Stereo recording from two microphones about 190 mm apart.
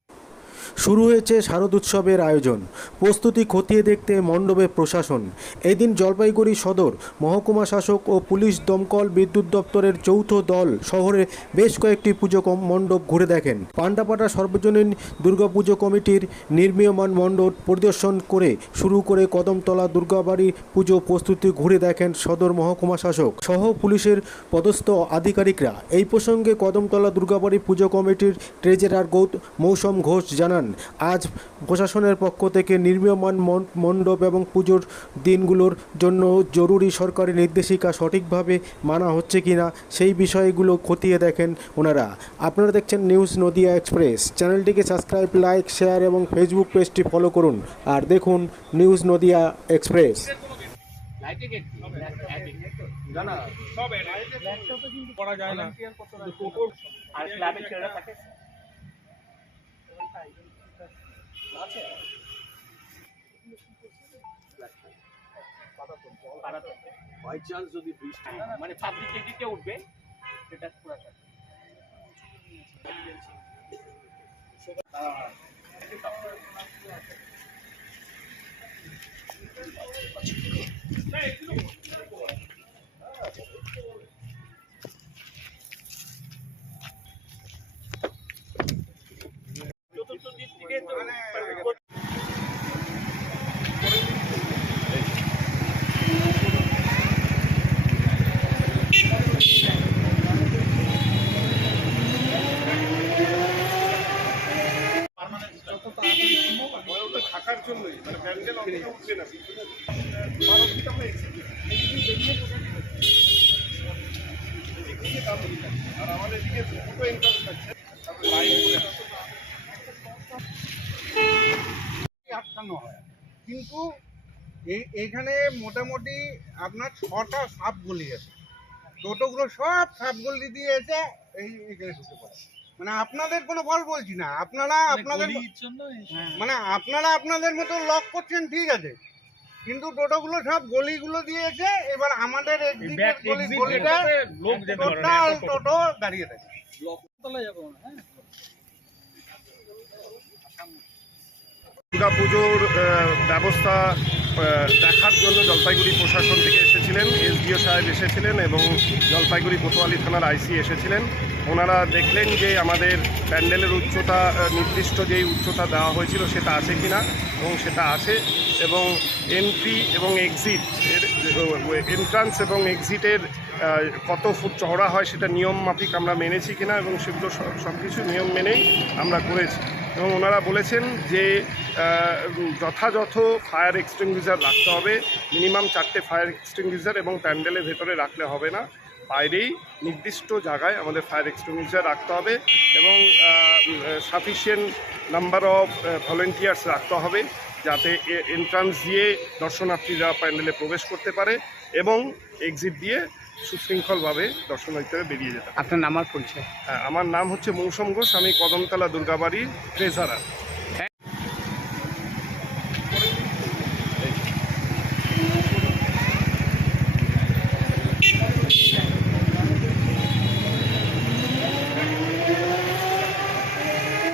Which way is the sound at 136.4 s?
Centre (ahead or behind).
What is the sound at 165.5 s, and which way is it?
Speech, 5° left (ahead or behind).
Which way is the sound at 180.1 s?
Centre (ahead or behind).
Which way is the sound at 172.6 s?
Centre (ahead or behind).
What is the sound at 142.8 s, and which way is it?
Speech, 90° left.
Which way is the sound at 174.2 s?
Centre (ahead or behind).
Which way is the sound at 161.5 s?
5° left (ahead or behind).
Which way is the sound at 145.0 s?
Centre (ahead or behind).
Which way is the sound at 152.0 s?
Centre (ahead or behind).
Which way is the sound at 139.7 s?
Centre (ahead or behind).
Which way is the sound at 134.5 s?
Centre (ahead or behind).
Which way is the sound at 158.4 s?
10° left (ahead or behind).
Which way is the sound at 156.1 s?
Centre (ahead or behind).